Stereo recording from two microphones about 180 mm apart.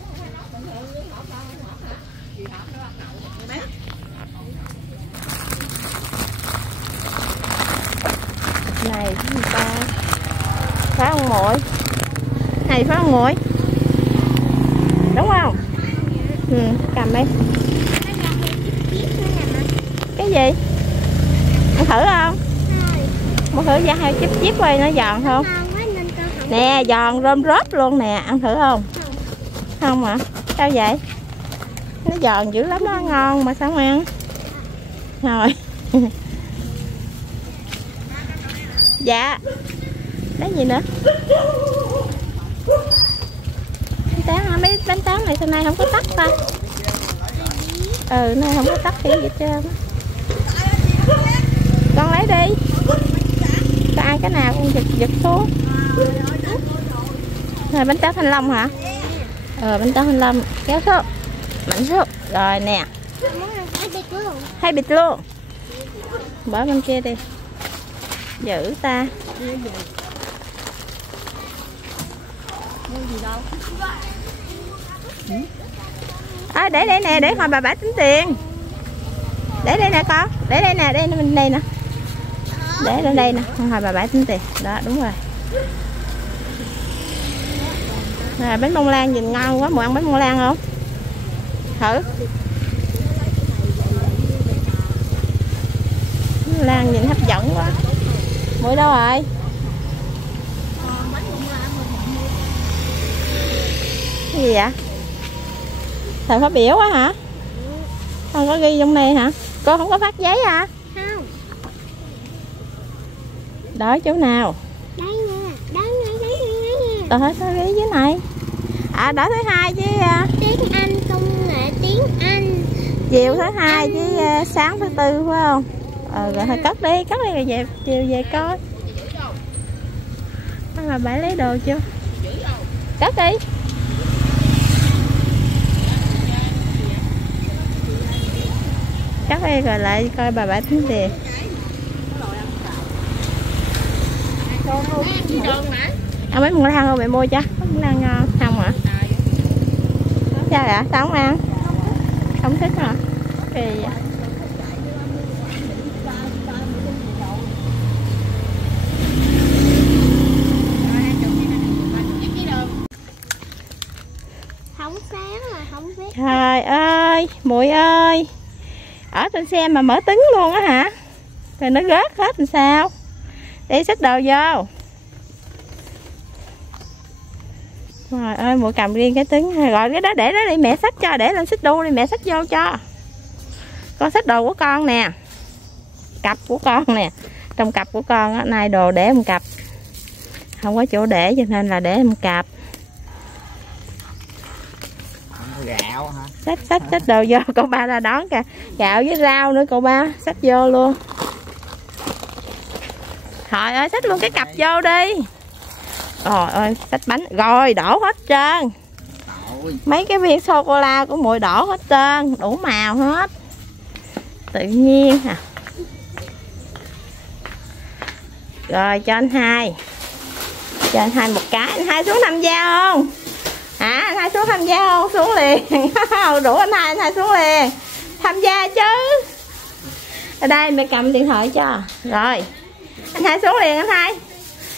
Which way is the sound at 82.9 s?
10° right (ahead or behind).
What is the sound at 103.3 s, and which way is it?
Music, 80° right.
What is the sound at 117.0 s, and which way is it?
Speech, 20° right (ahead or behind).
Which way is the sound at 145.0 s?
30° left (ahead or behind).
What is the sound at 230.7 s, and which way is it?
A woman's voice, 30° right (ahead or behind).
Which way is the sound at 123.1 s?
15° right (ahead or behind).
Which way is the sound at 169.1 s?
5° right (ahead or behind).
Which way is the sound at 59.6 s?
25° right (ahead or behind).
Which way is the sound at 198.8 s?
20° right (ahead or behind).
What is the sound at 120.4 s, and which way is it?
Vehicle, 70° right (ahead or behind).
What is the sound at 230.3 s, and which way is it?
Speech, 15° right (ahead or behind).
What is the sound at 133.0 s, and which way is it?
Speech, 20° right (ahead or behind).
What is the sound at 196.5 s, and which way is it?
Speech, 5° right (ahead or behind).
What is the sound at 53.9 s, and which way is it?
Speech, 15° right (ahead or behind).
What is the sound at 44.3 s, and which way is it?
Speech, 20° right (ahead or behind).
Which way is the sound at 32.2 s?
25° right (ahead or behind).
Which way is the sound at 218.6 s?
10° right (ahead or behind).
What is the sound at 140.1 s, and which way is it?
Speech, centre (ahead or behind).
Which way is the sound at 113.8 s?
20° right (ahead or behind).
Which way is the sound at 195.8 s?
65° right (ahead or behind).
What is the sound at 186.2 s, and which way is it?
Speech, 10° right (ahead or behind).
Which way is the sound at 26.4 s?
5° right (ahead or behind).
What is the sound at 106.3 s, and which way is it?
Speech, 25° right (ahead or behind).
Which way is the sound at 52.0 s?
15° right (ahead or behind).